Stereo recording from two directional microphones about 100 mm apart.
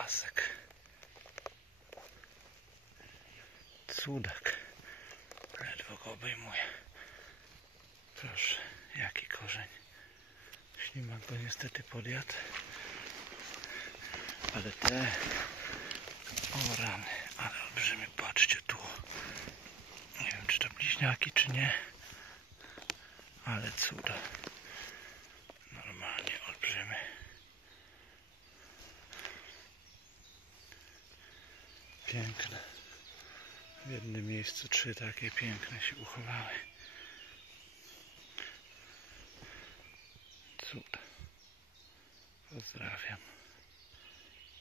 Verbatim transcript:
Пасок. Cudak. Ledwo go obejmuje. Proszę, jaki korzeń. Ślimak go niestety podjadł. Ale te... O rany, ale olbrzymy, patrzcie tu. Nie wiem, czy to bliźniaki, czy nie. Ale cuda. Normalnie olbrzymy. Piękne. W jednym miejscu trzy takie piękne się uchowały. Cud. Pozdrawiam.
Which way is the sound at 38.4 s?
25° left (ahead or behind).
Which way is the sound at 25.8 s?
15° left (ahead or behind).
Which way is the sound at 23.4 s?
20° left (ahead or behind).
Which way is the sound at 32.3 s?
55° left (ahead or behind).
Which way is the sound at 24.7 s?
10° left (ahead or behind).